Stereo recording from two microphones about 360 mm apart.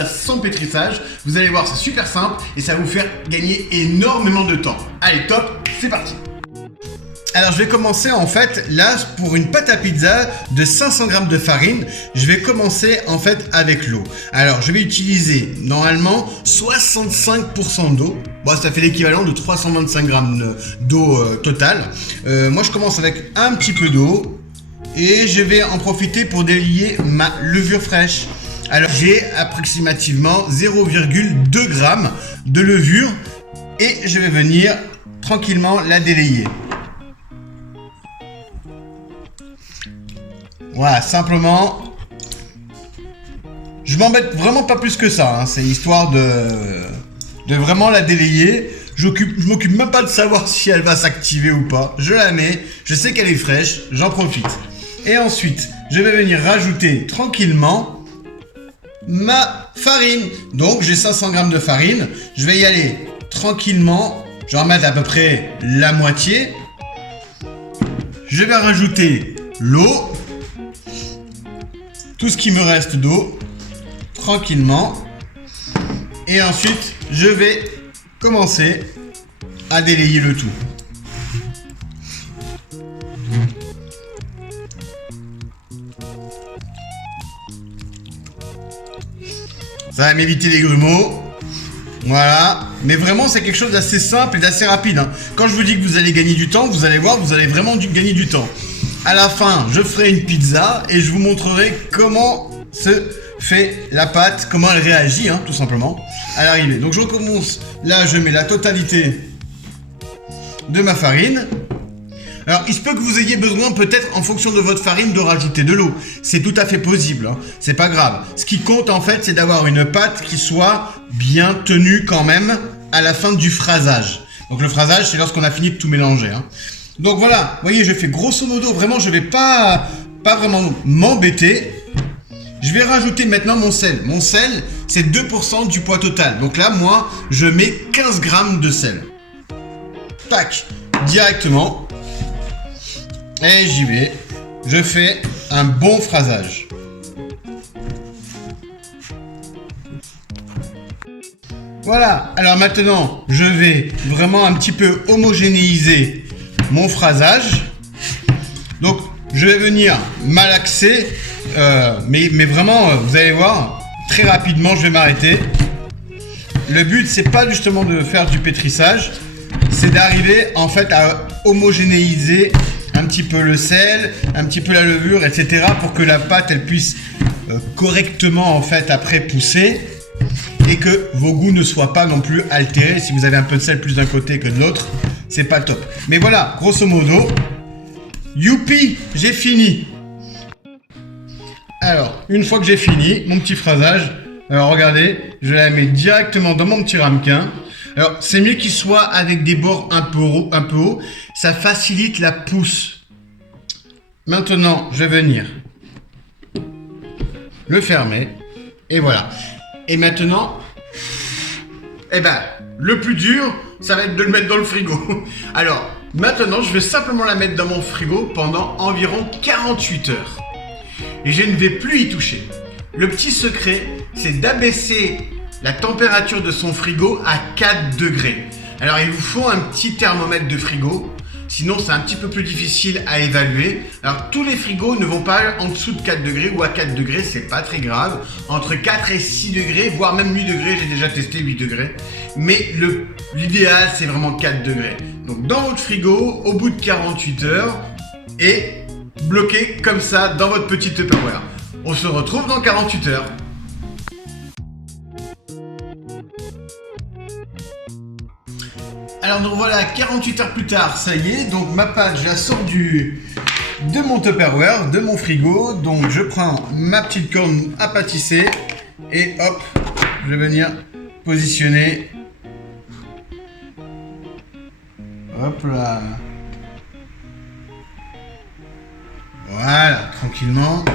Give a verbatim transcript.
sans pétrissage. Vous allez voir, c'est super simple et ça va vous faire gagner énormément de temps. Allez, top, c'est parti. Alors je vais commencer en fait là pour une pâte à pizza de cinq cents grammes de farine. Je vais commencer en fait avec l'eau. Alors je vais utiliser normalement soixante-cinq pour cent d'eau. Bon, ça fait l'équivalent de trois cent vingt-cinq grammes d'eau euh, totale. Euh, moi je commence avec un petit peu d'eau et je vais en profiter pour délier ma levure fraîche. Alors j'ai approximativement zéro virgule deux grammes de levure et je vais venir tranquillement la délayer. Voilà, simplement, je m'embête vraiment pas plus que ça, hein. C'est histoire de, de vraiment la délayer. Je m'occupe même pas de savoir si elle va s'activer ou pas. Je la mets, je sais qu'elle est fraîche, j'en profite. Et ensuite, je vais venir rajouter tranquillement ma farine. Donc j'ai cinq cents grammes de farine, je vais y aller tranquillement, je vais en mettre à peu près la moitié. Je vais rajouter l'eau, tout ce qui me reste d'eau, tranquillement. Et ensuite, je vais commencer à délayer le tout. Ça va m'éviter les grumeaux. Voilà. Mais vraiment, c'est quelque chose d'assez simple et d'assez rapide, hein. Quand je vous dis que vous allez gagner du temps, vous allez voir, vous allez vraiment du, gagner du temps. À la fin, je ferai une pizza et je vous montrerai comment se fait la pâte, comment elle réagit, hein, tout simplement, à l'arrivée. Donc je recommence. Là, je mets la totalité de ma farine. Alors, il se peut que vous ayez besoin, peut-être, en fonction de votre farine, de rajouter de l'eau. C'est tout à fait possible, hein. C'est pas grave. Ce qui compte, en fait, c'est d'avoir une pâte qui soit bien tenue quand même à la fin du phrasage. Donc, le phrasage, c'est lorsqu'on a fini de tout mélanger, hein. Donc, voilà. Vous voyez, je fais grosso modo. Vraiment, je vais pas, pas vraiment m'embêter. Je vais rajouter maintenant mon sel. Mon sel, c'est deux pour cent du poids total. Donc là, moi, je mets quinze grammes de sel. Tac. Directement. Et j'y vais, je fais un bon phrasage. Voilà, alors maintenant, je vais vraiment un petit peu homogénéiser mon phrasage. Donc, je vais venir malaxer, euh, mais, mais vraiment, vous allez voir, très rapidement, je vais m'arrêter. Le but, c'est pas justement de faire du pétrissage, c'est d'arriver en fait à homogénéiser un petit peu le sel, un petit peu la levure, et cetera pour que la pâte elle puisse euh, correctement en fait après pousser et que vos goûts ne soient pas non plus altérés. Si vous avez un peu de sel plus d'un côté que de l'autre, c'est pas top. Mais voilà, grosso modo, youpi, j'ai fini. Alors, une fois que j'ai fini mon petit phrasage, alors regardez, je la mets directement dans mon petit ramequin. Alors, c'est mieux qu'il soit avec des bords un peu hauts, un peu hauts. Ça facilite la pousse. Maintenant, je vais venir le fermer. Et voilà. Et maintenant, eh ben, le plus dur, ça va être de le mettre dans le frigo. Alors, maintenant, je vais simplement la mettre dans mon frigo pendant environ quarante-huit heures. Et je ne vais plus y toucher. Le petit secret, c'est d'abaisser la température de son frigo à quatre degrés. Alors il vous faut un petit thermomètre de frigo, sinon c'est un petit peu plus difficile à évaluer. Alors tous les frigos ne vont pas en dessous de quatre degrés ou à quatre degrés, c'est pas très grave. Entre quatre et six degrés, voire même huit degrés, j'ai déjà testé huit degrés. Mais le, l'idéal c'est vraiment quatre degrés. Donc dans votre frigo, au bout de quarante-huit heures, et bloqué comme ça dans votre petite Tupperware. On se retrouve dans quarante-huit heures. Alors donc voilà, quarante-huit heures plus tard, ça y est, donc ma pâte, je la sors du, de mon Tupperware, de mon frigo. Donc je prends ma petite corne à pâtisser et hop, je vais venir positionner. Hop là. Voilà, tranquillement.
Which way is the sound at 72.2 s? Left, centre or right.
Centre.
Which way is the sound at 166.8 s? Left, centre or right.
Centre.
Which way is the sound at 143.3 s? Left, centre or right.
Centre.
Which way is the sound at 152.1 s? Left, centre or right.
Centre.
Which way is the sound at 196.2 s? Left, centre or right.
Centre.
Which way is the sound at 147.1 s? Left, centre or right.
Centre.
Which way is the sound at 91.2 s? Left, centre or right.
Centre.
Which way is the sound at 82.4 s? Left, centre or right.
Centre.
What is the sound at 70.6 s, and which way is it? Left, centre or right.
Music, centre.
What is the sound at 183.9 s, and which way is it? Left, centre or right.
Speech, centre.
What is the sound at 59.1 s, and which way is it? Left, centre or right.
A man's voice, centre.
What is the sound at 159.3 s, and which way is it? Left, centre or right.
A man's voice, centre.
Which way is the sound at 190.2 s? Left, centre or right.
Centre.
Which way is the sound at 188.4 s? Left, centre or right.
Centre.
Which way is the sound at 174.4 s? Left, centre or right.
Centre.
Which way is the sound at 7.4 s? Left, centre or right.
Centre.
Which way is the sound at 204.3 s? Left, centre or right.
Centre.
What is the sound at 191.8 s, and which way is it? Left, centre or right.
A man's voice, centre.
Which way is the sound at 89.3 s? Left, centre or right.
Centre.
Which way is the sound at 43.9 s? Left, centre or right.
Centre.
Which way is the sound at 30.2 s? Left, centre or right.
Left.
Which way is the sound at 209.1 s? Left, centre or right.
Centre.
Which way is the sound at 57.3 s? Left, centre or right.
Centre.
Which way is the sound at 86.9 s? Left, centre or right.
Centre.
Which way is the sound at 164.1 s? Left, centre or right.
Centre.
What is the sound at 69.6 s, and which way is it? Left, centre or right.
A man's voice, centre.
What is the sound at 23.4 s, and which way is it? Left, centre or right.
A man's voice, centre.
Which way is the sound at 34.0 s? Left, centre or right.
Centre.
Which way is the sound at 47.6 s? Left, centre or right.
Centre.